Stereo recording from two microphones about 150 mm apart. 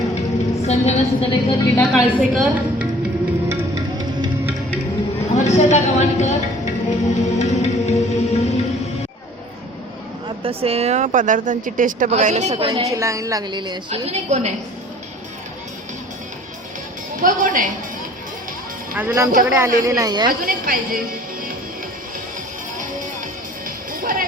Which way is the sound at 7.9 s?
45° left (ahead or behind).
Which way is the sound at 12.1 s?
50° right (ahead or behind).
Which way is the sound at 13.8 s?
45° right (ahead or behind).